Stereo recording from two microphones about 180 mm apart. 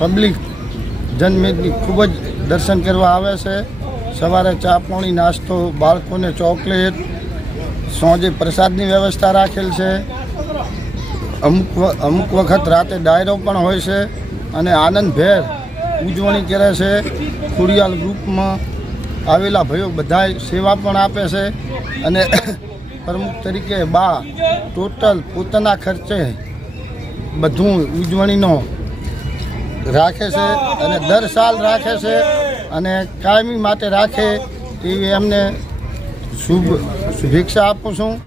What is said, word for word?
Public જનમેદની ખૂબ જ દર્શન કરવા આવે છે. સવારે ચા પાણી નાસ્તો, બાળકોને ચોકલેટ, સાંજે પ્રસાદની વ્યવસ્થા રાખેલ છે. અમુક અમુક વખત રાતે ડાયરો પણ હોય છે અને આનંદભેર ઉજવણી કરે છે. ખોડિયાલ ગ્રુપમાં આવેલા ભાઈઓ બધા સેવા પણ આપે છે અને પ્રમુખ તરીકે બા ટોટલ પોતાના ખર્ચે બધું ઉજવણીનો રાખે છે અને દર સાલ રાખે છે અને કાયમી માટે રાખે એવી એમને શુભ શુભેચ્છા આપું છું.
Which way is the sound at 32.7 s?
5° left (ahead or behind).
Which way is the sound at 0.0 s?
5° left (ahead or behind).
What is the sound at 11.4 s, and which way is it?
Speech, centre (ahead or behind).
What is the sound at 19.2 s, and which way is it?
Speech, centre (ahead or behind).